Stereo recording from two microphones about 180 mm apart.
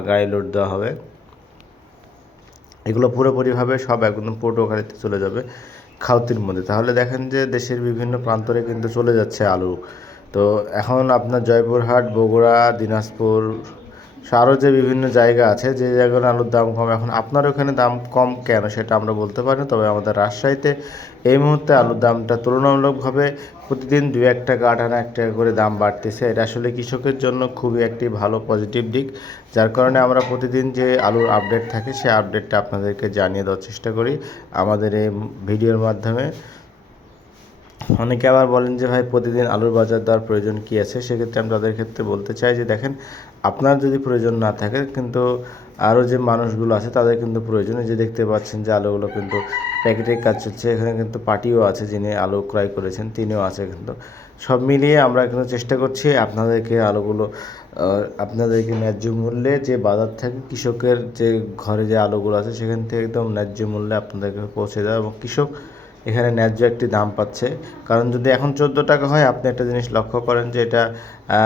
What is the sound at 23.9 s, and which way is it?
A man's voice, 15° left (ahead or behind).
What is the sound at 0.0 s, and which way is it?
Speech, 10° left (ahead or behind).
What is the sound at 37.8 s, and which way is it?
A man's voice, 15° left (ahead or behind).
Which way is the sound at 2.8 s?
15° left (ahead or behind).